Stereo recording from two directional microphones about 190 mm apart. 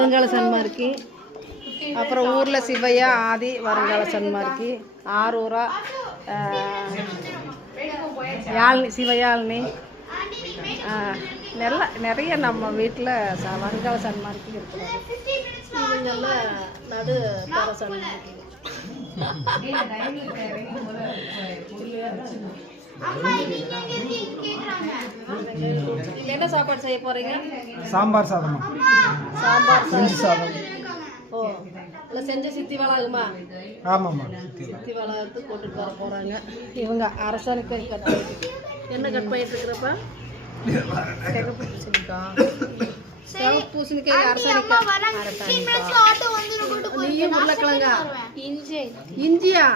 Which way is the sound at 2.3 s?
Centre (ahead or behind).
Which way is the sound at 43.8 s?
50° right (ahead or behind).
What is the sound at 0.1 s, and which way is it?
Speech, 45° right (ahead or behind).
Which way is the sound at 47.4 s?
55° right (ahead or behind).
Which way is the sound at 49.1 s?
60° right (ahead or behind).